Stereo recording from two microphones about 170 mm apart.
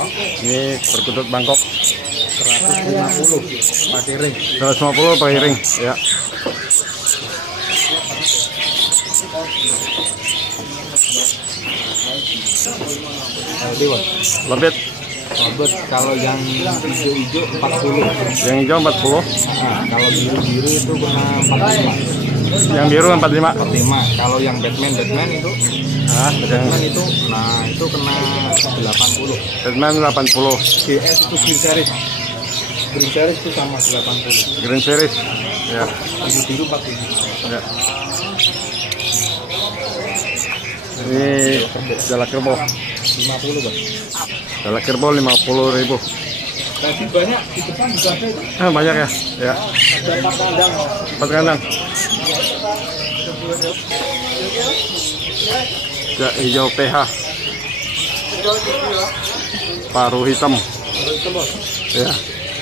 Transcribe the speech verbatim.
Ini perkutut Bangkok seratus lima puluh pakai ring. seratus lima puluh pakai ring ya. Lebet. Lebet kalau yang hijau-hijau empat puluh. Yang hijau empat puluh. Nah, kalau biru-biru itu kena empat puluh lima. Yang biru empat puluh lima. empat puluh lima. Kalau yang Batman Batman itu ah, Batman itu nah itu kena delapan puluh. Batman delapan puluh. G S itu Green Series. Green Series itu sama delapan puluh. Green Series. Ya. Biru-biru empat puluh lima. Ya. Ini jala kerbau lima puluh, Bang. Jala kerbau lima puluh ribu. Tadi banyak di depan juga ada itu. Ah, banyak ya. Ya. Ada empat kandang. empat kandang. Ya, hijau P H. Paruh hitam. Ya.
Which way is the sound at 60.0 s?
Centre (ahead or behind).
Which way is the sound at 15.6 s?
35° left (ahead or behind).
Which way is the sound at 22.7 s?
10° left (ahead or behind).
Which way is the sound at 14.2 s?
Centre (ahead or behind).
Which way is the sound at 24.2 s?
40° left (ahead or behind).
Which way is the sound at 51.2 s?
5° left (ahead or behind).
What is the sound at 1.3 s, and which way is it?
Speech, centre (ahead or behind).